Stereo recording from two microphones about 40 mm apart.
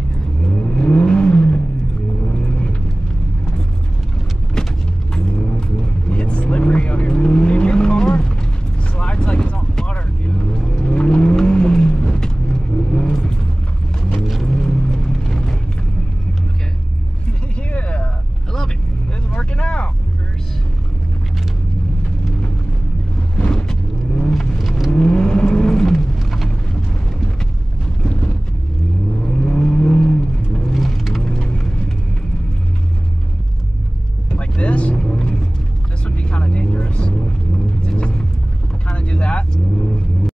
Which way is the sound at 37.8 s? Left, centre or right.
Left.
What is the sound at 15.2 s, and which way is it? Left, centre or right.
Music, centre.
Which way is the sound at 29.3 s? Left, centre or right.
Left.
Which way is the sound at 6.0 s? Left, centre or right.
Left.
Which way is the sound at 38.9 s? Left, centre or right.
Left.